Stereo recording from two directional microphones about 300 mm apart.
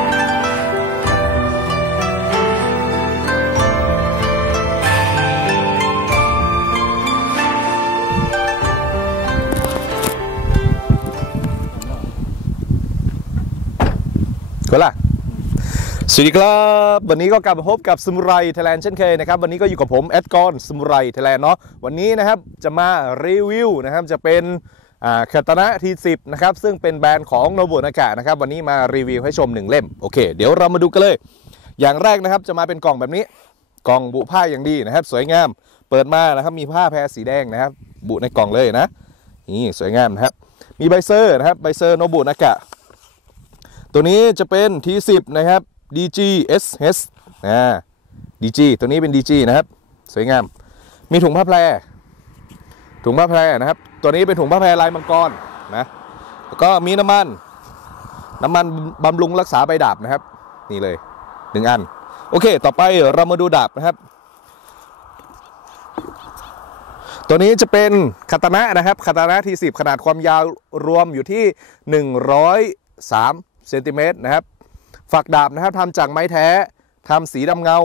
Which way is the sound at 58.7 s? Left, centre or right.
Centre.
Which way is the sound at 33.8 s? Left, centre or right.
Left.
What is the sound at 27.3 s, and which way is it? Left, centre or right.
Speech, left.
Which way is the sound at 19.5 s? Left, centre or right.
Centre.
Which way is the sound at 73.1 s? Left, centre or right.
Centre.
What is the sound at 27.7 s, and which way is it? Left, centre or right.
A man's voice, centre.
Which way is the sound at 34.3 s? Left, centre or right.
Centre.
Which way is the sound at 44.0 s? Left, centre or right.
Centre.